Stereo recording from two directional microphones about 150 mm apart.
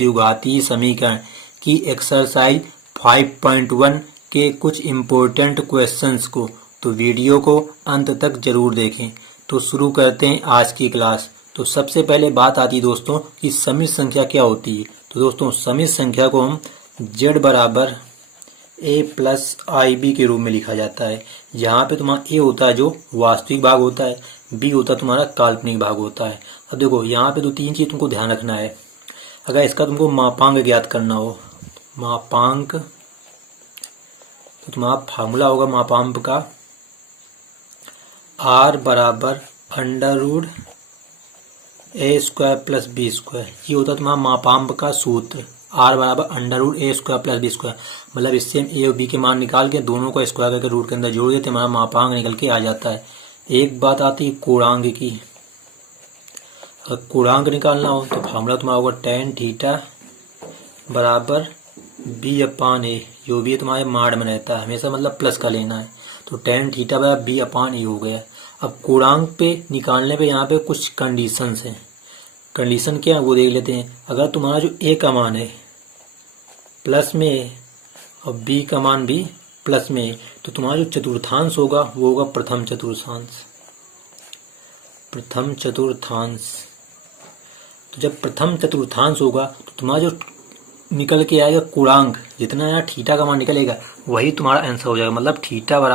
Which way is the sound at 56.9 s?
40° right (ahead or behind).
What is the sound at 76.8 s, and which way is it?
Speech, 40° right (ahead or behind).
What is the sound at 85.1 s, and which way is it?
Speech, 40° right (ahead or behind).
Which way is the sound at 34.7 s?
40° right (ahead or behind).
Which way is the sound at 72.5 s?
40° right (ahead or behind).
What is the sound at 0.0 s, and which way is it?
Speech, 35° right (ahead or behind).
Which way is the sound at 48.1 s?
35° right (ahead or behind).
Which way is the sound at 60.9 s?
45° right (ahead or behind).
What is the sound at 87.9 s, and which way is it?
Speech, 45° right (ahead or behind).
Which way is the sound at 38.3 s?
40° right (ahead or behind).